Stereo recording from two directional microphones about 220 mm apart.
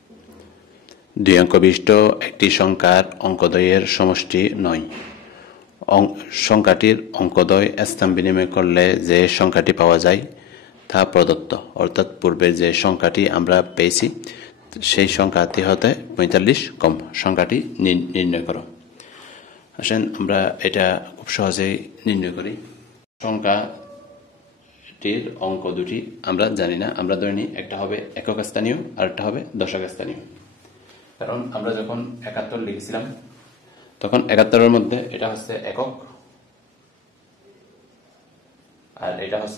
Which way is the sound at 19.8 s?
40° left (ahead or behind).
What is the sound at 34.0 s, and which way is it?
A man's voice, 40° left (ahead or behind).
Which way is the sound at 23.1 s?
35° left (ahead or behind).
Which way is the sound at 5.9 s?
45° left (ahead or behind).